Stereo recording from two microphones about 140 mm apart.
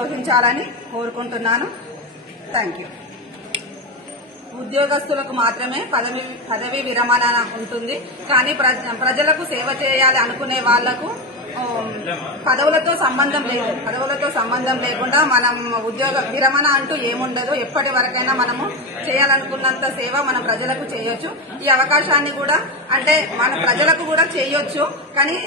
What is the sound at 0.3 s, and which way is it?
A woman's voice, 40° right (ahead or behind).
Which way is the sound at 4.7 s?
40° right (ahead or behind).